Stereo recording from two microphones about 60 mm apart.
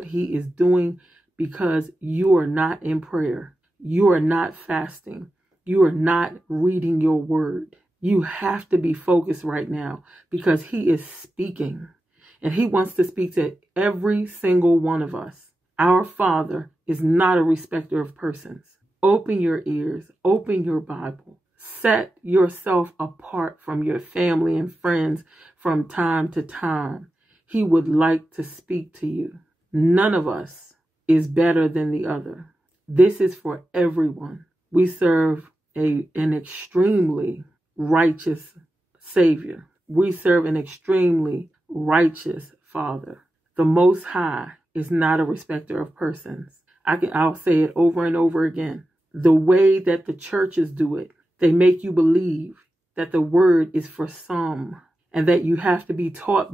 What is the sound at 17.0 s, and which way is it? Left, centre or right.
Speech, right.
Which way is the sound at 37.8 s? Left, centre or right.
Right.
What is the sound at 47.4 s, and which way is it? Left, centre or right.
Speech, right.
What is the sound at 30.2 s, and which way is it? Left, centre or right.
Speech, centre.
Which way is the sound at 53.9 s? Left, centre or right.
Centre.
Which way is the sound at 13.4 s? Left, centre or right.
Right.